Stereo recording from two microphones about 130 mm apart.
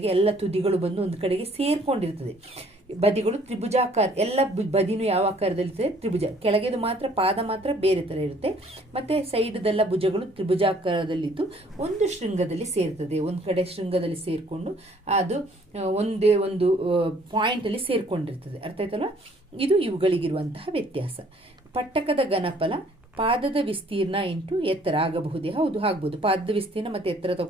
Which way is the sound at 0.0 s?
50° right (ahead or behind).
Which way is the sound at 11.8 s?
60° right (ahead or behind).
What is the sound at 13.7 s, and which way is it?
A woman's voice, 45° right (ahead or behind).